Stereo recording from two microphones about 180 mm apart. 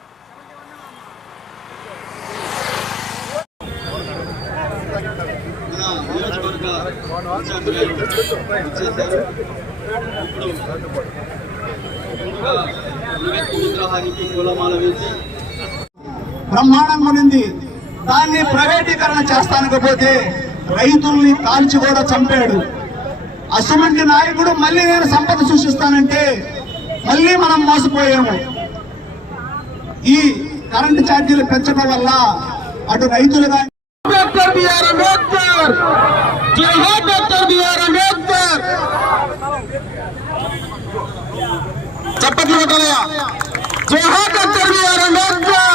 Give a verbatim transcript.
బ్రహ్మాండంగా ఉంది. దాన్ని ప్రైవేటీకరణ చేస్తానకపోతే రైతుల్ని కాల్చి కూడా చంపాడు. అసమంటి నాయకుడు మళ్ళీ నేను సంపద సృష్టిస్తానంటే మళ్ళీ మనం మోసపోయాము. ఈ కరెంటు ఛార్జీలు పెంచడం వల్ల అటు రైతులు కానీ డాక్టర్ బిఆర్ అంబేద్కర్ జై హో డాక్టర్ బిఆర్ అంబేద్కర్ చప్పట్లు కొట్టాలి. జై హో డాక్టర్ బిఆర్ అంబేద్కర్.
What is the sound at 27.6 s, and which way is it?
A man's voice, centre (ahead or behind).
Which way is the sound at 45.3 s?
20° right (ahead or behind).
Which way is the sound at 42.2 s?
Centre (ahead or behind).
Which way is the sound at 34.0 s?
15° right (ahead or behind).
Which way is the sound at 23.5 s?
Centre (ahead or behind).